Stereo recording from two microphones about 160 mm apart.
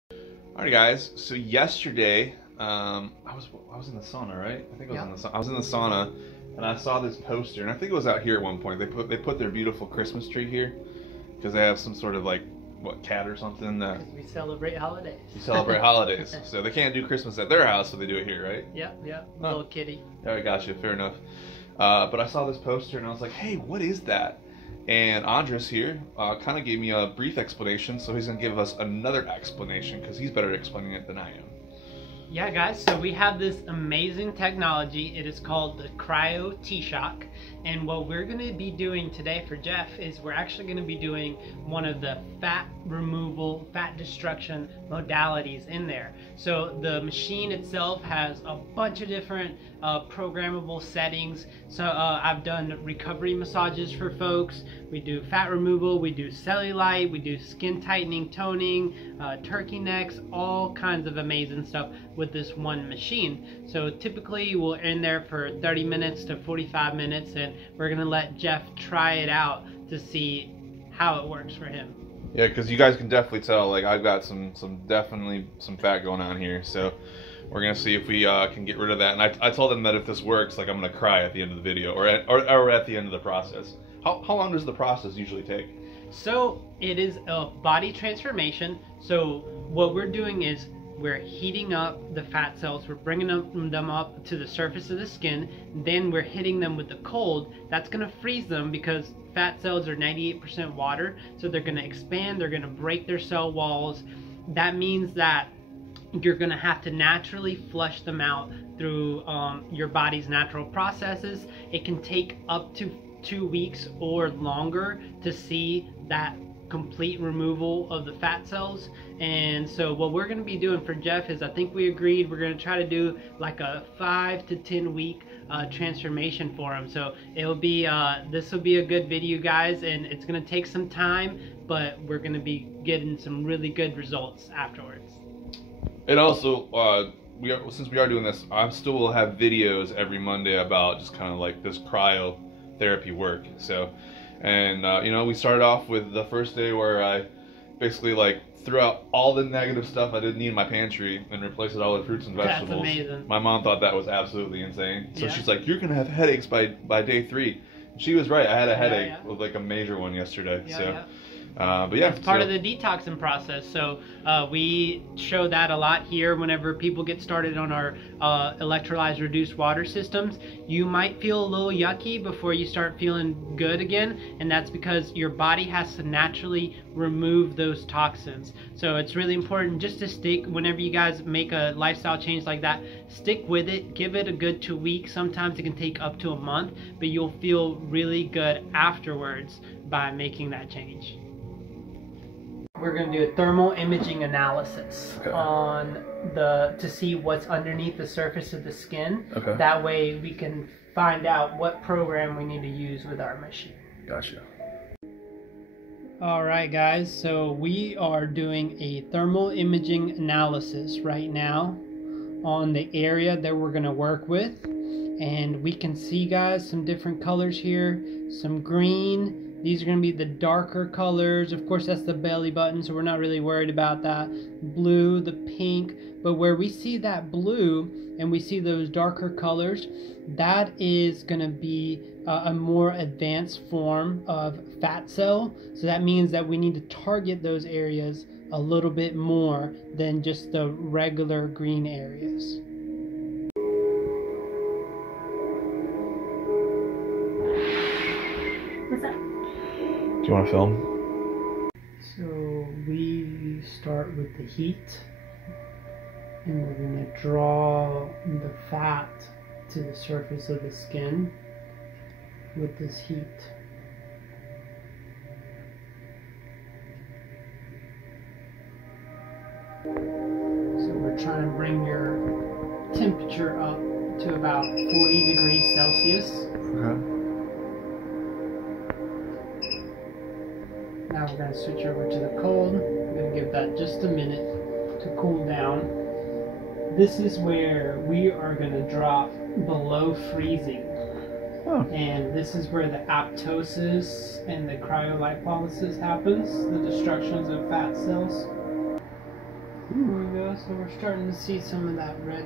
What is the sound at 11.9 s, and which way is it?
Speech, 15° left (ahead or behind).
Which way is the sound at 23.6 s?
20° left (ahead or behind).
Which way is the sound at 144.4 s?
20° left (ahead or behind).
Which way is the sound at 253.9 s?
45° right (ahead or behind).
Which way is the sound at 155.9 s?
35° left (ahead or behind).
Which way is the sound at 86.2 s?
20° right (ahead or behind).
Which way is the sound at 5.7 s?
20° left (ahead or behind).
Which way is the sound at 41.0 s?
15° right (ahead or behind).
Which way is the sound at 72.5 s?
10° left (ahead or behind).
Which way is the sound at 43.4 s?
10° right (ahead or behind).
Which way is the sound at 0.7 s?
15° left (ahead or behind).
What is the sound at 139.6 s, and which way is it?
Speech, 20° left (ahead or behind).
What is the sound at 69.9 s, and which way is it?
A man's voice, 20° right (ahead or behind).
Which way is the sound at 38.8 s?
15° right (ahead or behind).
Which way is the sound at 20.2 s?
15° left (ahead or behind).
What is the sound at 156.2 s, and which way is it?
Speech, 20° left (ahead or behind).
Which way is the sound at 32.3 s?
15° right (ahead or behind).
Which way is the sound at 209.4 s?
40° left (ahead or behind).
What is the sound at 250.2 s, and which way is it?
Speech, centre (ahead or behind).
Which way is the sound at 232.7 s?
30° left (ahead or behind).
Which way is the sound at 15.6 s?
25° left (ahead or behind).